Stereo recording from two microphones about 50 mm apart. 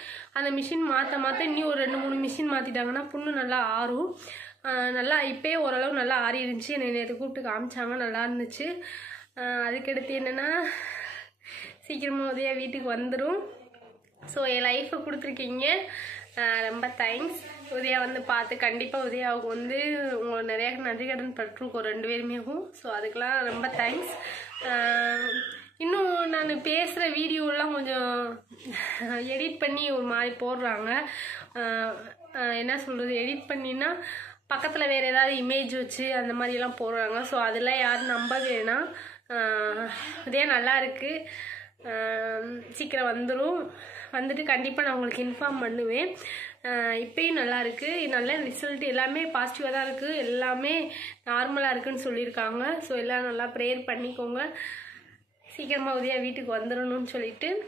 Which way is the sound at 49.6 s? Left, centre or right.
Centre.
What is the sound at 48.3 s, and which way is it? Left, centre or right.
A woman's voice, left.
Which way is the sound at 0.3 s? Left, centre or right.
Left.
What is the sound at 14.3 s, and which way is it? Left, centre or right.
A woman's voice, left.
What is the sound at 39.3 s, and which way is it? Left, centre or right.
A woman's voice, left.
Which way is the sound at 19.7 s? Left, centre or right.
Left.